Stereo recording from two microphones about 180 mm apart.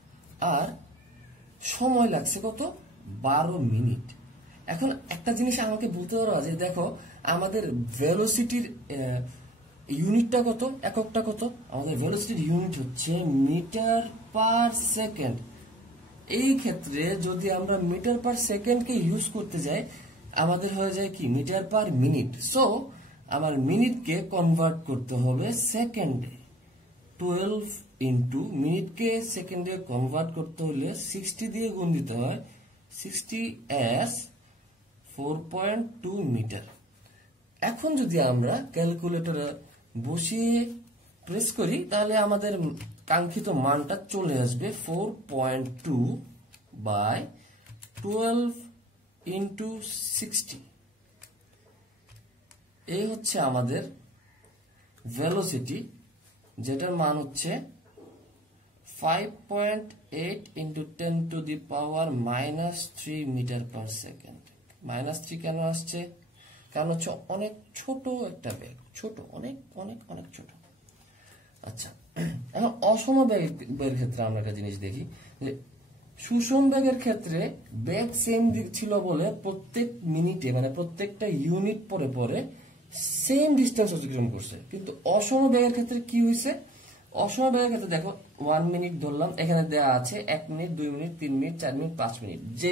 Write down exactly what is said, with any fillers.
আর সময় লাগছে কত বারো মিনিট। এখন একটা জিনিস আমাকে বলতে পারো যে দেখো আমাদের ভেলোসিটির ইউনিটটা কত, এককটা কত, আমাদের ভেলোসিটির ইউনিট হচ্ছে মিটার পার সেকেন্ড। এই ক্ষেত্রে যদি আমরা মিটার পার সেকেন্ডকে ইউজ করতে যাই আমাদের হয়ে যায় কি মিটার পার মিনিট। সো আমার মিনিটকে কনভার্ট করতে হবে সেকেন্ডে। টুয়েলভ ইন্টু মিনিটকে সেকেন্ডে কনভার্ট করতে হলে সিক্সটি দিয়ে গুণ দিতে হয়, sixty S four point two metre. এখন যদি আমরা ক্যালকুলেটরে বসিয়ে প্রেস করি তাহলে আমাদের কাঙ্ক্ষিত মানটা চলে আসবে four point two by twelve into sixty. এই হচ্ছে আমাদের ভেলোসিটি, যেটার মান হচ্ছে five point eight into ten to the power minus three metre per second. Minus three কেন আসছে? কারণ হচ্ছে অনেক ছোট একটা বেগ, ছোট অনেক অনেক অনেক ছোট। আচ্ছা, এখন অসম বেগের ক্ষেত্রে আমরা একটা জিনিস দেখি যে সুষম বেগের ক্ষেত্রে বেগ সেম দিক ছিল বলে প্রত্যেক মিনিটে মানে প্রত্যেকটা ইউনিট পরে পরে সেম ডিস্টেন্স অতিক্রম করছে। কিন্তু অসম বেগের ক্ষেত্রে কি হয়েছে? অসম বেগের ক্ষেত্রে দেখো ওয়ান মিনিট ধরলাম, এখানে দেওয়া আছে এক মিনিট, দুই মিনিট, তিন মিনিট, চার মিনিট, পাঁচ মিনিট, যে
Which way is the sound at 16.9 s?
50° right (ahead or behind).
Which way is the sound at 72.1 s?
50° right (ahead or behind).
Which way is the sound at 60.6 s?
45° right (ahead or behind).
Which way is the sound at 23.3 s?
50° right (ahead or behind).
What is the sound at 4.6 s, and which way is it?
A woman's voice, 50° right (ahead or behind).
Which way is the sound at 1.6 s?
45° right (ahead or behind).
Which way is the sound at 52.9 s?
45° right (ahead or behind).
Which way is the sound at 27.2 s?
45° right (ahead or behind).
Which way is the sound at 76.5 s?
55° right (ahead or behind).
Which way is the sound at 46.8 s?
45° right (ahead or behind).